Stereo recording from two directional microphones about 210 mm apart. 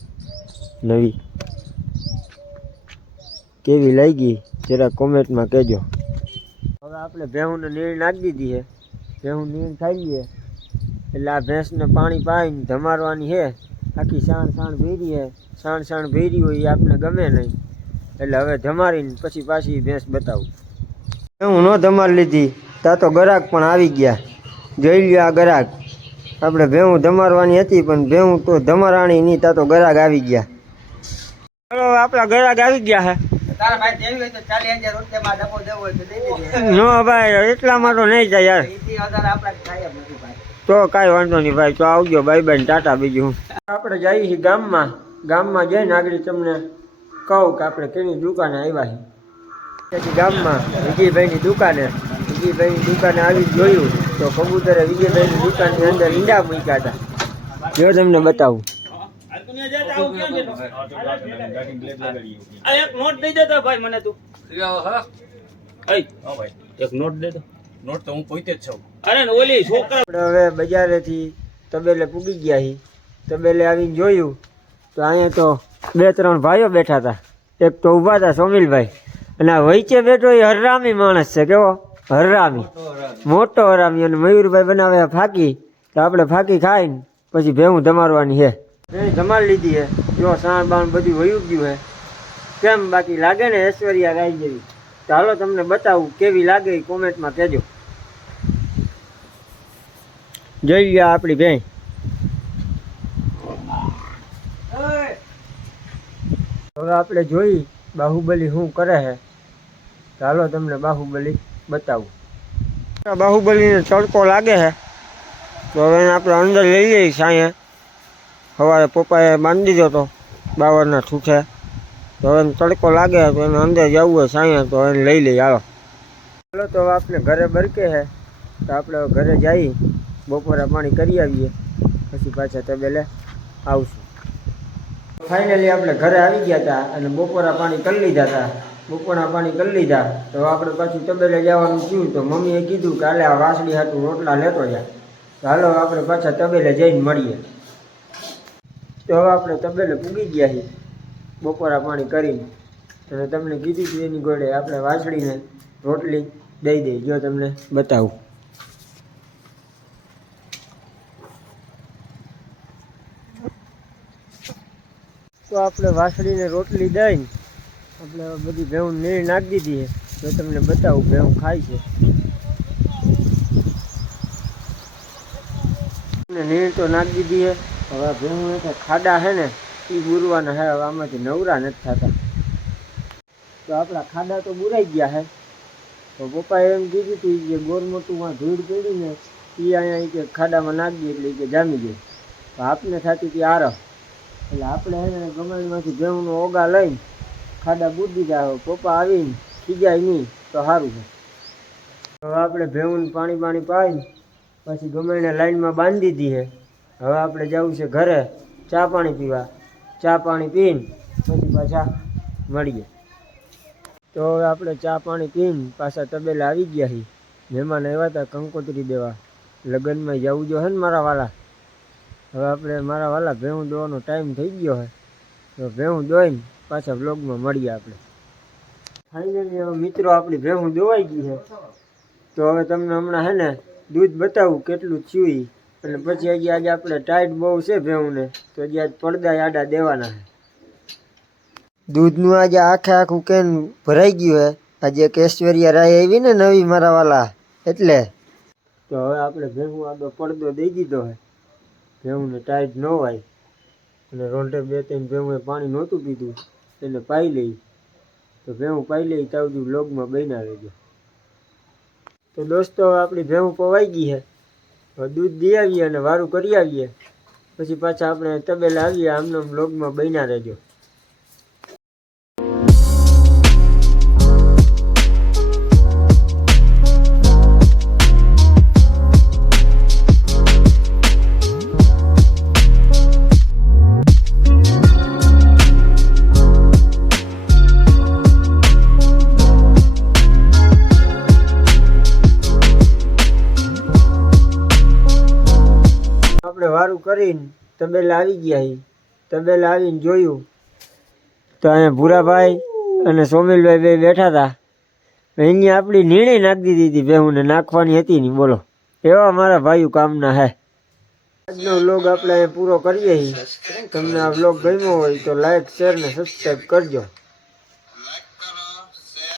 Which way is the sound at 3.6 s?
15° left (ahead or behind).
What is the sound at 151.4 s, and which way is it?
Speech, 5° right (ahead or behind).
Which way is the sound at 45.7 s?
10° right (ahead or behind).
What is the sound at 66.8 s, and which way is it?
A man's voice, 30° left (ahead or behind).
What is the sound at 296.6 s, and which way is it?
A man's voice, centre (ahead or behind).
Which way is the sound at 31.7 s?
5° left (ahead or behind).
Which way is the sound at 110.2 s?
5° right (ahead or behind).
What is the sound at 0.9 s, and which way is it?
Basketball bounce, 10° left (ahead or behind).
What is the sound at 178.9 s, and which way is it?
Speech, 5° right (ahead or behind).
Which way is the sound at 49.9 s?
5° right (ahead or behind).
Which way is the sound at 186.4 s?
5° right (ahead or behind).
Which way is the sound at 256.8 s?
5° right (ahead or behind).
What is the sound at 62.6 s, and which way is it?
A man's voice, 30° left (ahead or behind).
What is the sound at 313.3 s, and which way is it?
Speech, 30° left (ahead or behind).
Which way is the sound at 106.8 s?
5° right (ahead or behind).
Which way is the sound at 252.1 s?
5° right (ahead or behind).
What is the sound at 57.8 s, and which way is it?
Speech, 45° right (ahead or behind).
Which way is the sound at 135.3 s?
5° right (ahead or behind).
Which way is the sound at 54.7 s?
10° right (ahead or behind).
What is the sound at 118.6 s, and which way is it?
Speech, 5° left (ahead or behind).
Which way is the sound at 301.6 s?
Centre (ahead or behind).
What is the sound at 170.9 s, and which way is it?
Speech, centre (ahead or behind).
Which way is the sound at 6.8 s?
5° right (ahead or behind).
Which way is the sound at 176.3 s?
5° right (ahead or behind).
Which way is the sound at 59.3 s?
35° left (ahead or behind).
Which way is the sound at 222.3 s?
5° right (ahead or behind).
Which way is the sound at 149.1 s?
5° right (ahead or behind).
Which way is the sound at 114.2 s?
5° left (ahead or behind).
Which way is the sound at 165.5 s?
Centre (ahead or behind).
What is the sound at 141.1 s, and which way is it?
Speech, 5° right (ahead or behind).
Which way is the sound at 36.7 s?
5° left (ahead or behind).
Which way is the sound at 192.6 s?
5° right (ahead or behind).